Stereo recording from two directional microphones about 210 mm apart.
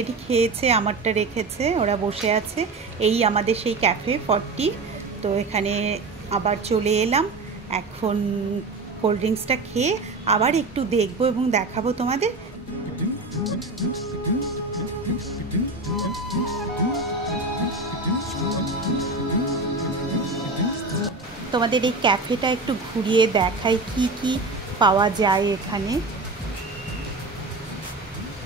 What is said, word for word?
এটি খেয়েছে, আমারটা রেখেছে, ওরা বসে আছে। এই আমাদের সেই ক্যাফে ফর্টি। তো এখানে আবার চলে এলাম। এখন কোল্ড ড্রিঙ্কসটা খেয়ে আবার একটু দেখবো এবং দেখাবো তোমাদের। তোমাদের এই ক্যাফেটা একটু ঘুরিয়ে দেখাই কি কি পাওয়া যায় এখানে।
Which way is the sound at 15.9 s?
Centre (ahead or behind).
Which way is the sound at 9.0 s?
30° right (ahead or behind).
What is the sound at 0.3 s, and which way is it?
A woman's voice, 30° right (ahead or behind).